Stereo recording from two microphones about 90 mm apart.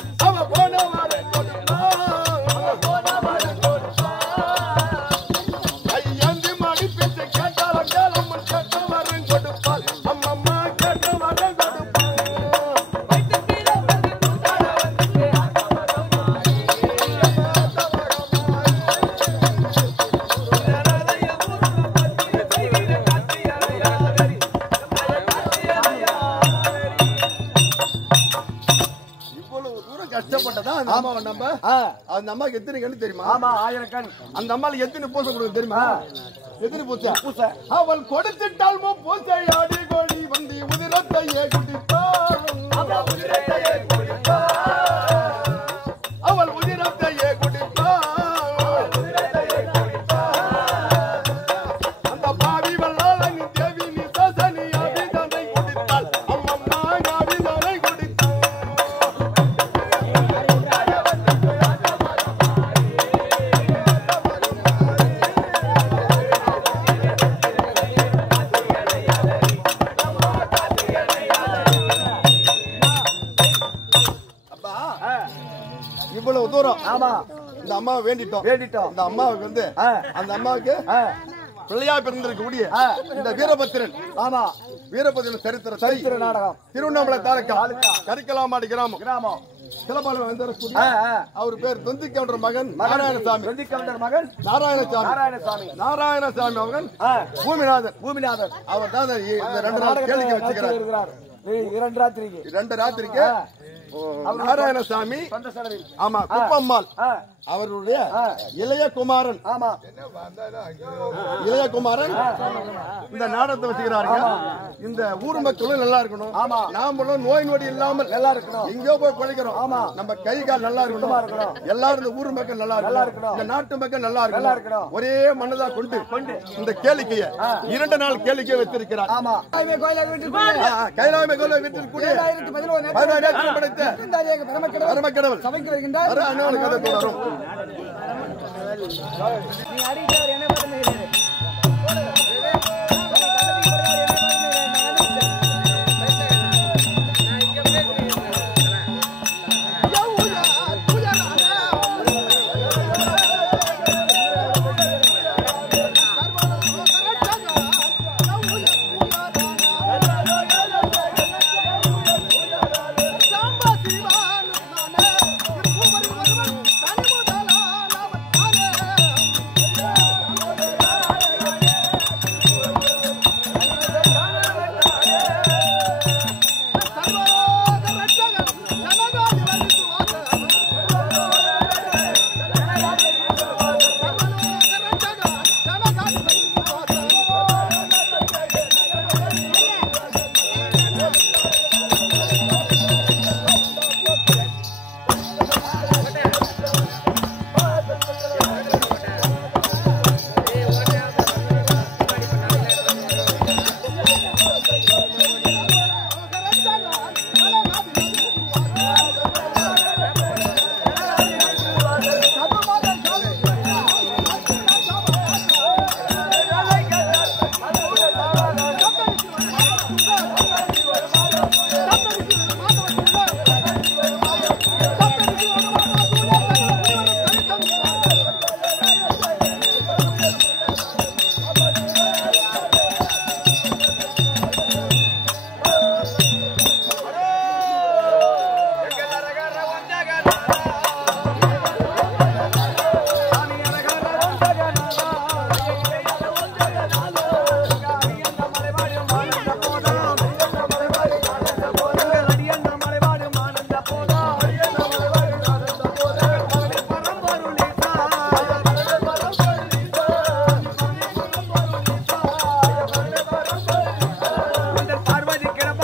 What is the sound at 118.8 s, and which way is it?
Speech, 45° right (ahead or behind).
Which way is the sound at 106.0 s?
30° left (ahead or behind).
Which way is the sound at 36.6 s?
90° left.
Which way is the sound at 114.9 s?
30° right (ahead or behind).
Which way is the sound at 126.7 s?
Centre (ahead or behind).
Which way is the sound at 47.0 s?
5° right (ahead or behind).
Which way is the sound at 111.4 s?
70° left (ahead or behind).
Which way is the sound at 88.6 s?
Centre (ahead or behind).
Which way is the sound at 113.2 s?
15° left (ahead or behind).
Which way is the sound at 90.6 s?
45° right (ahead or behind).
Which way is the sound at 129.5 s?
65° left (ahead or behind).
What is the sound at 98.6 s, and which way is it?
Speech, 40° right (ahead or behind).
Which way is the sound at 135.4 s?
70° left (ahead or behind).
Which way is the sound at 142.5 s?
10° left (ahead or behind).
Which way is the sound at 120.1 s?
40° right (ahead or behind).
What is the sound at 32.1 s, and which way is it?
A man's voice, 50° right (ahead or behind).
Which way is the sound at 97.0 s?
20° left (ahead or behind).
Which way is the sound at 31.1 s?
50° right (ahead or behind).